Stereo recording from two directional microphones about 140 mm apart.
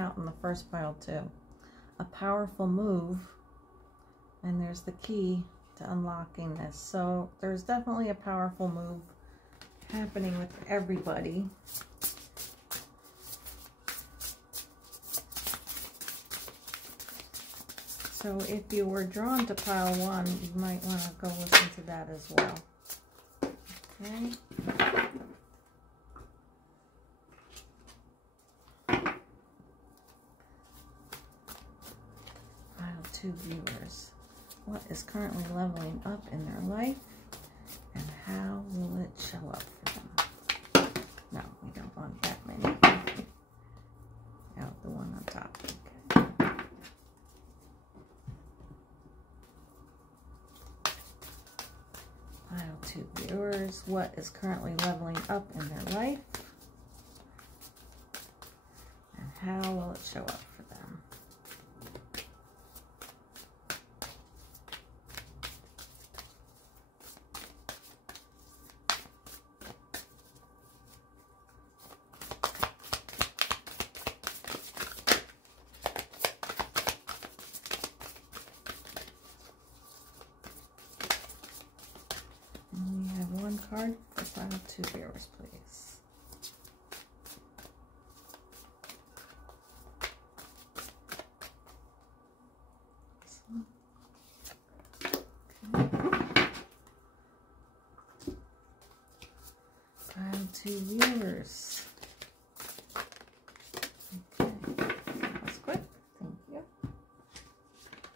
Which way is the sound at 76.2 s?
20° right (ahead or behind).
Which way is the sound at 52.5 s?
20° right (ahead or behind).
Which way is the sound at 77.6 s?
25° right (ahead or behind).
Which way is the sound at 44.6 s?
20° right (ahead or behind).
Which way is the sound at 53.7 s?
15° right (ahead or behind).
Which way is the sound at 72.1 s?
25° right (ahead or behind).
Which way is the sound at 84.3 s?
25° right (ahead or behind).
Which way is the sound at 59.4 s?
15° right (ahead or behind).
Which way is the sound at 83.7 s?
15° right (ahead or behind).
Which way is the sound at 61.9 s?
45° right (ahead or behind).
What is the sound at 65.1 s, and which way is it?
Shuffling cards, 20° right (ahead or behind).